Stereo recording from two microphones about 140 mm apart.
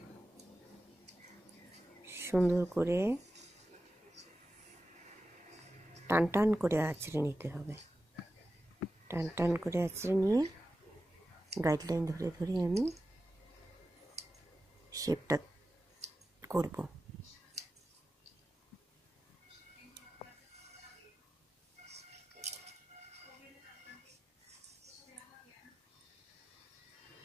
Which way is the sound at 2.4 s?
15° right (ahead or behind).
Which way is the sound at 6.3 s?
15° right (ahead or behind).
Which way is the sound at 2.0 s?
20° right (ahead or behind).